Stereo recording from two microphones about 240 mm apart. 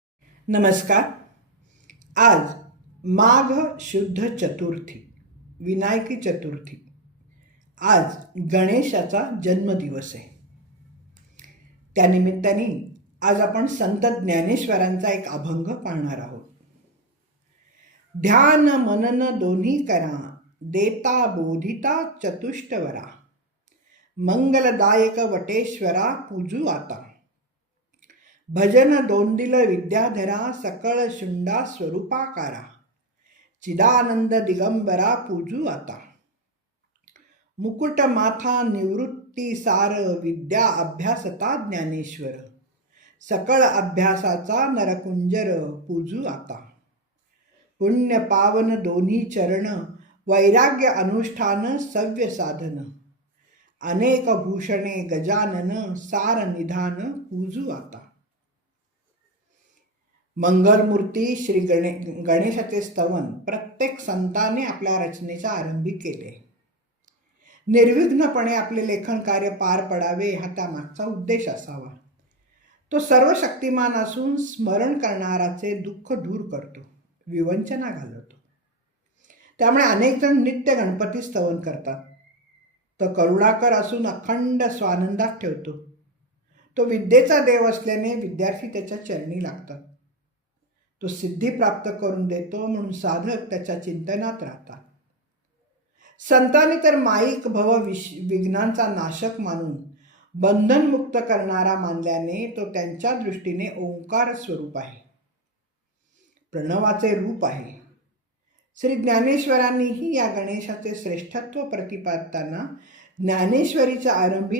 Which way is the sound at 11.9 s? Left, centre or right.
Right.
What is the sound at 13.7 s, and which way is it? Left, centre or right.
Speech, right.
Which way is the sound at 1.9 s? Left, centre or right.
Right.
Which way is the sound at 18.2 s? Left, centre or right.
Right.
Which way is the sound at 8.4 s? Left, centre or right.
Right.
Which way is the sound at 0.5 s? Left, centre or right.
Right.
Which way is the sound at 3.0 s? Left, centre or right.
Right.